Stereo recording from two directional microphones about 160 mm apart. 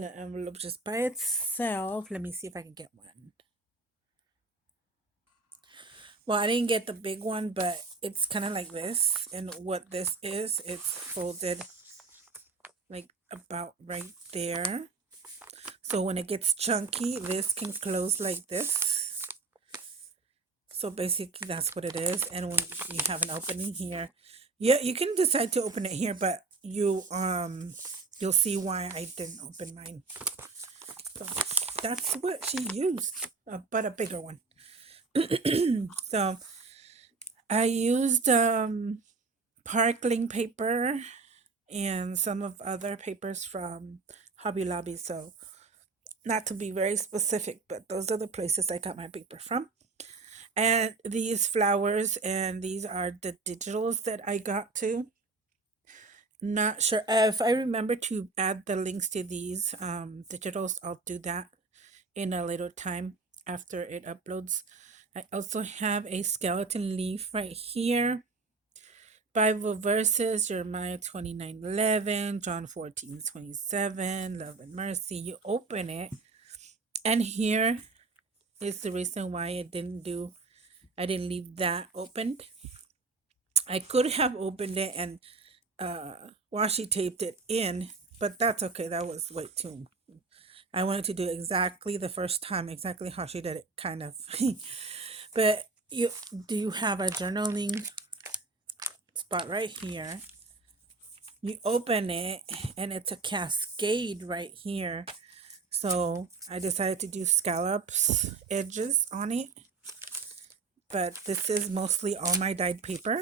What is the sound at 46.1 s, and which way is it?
Speech, 45° right (ahead or behind).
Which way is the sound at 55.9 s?
50° right (ahead or behind).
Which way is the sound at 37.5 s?
45° right (ahead or behind).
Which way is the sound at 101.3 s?
35° right (ahead or behind).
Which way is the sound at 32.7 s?
45° right (ahead or behind).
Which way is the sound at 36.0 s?
45° right (ahead or behind).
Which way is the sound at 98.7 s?
30° right (ahead or behind).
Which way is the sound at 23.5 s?
40° right (ahead or behind).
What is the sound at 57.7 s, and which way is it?
Speech, 40° right (ahead or behind).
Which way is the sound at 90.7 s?
35° right (ahead or behind).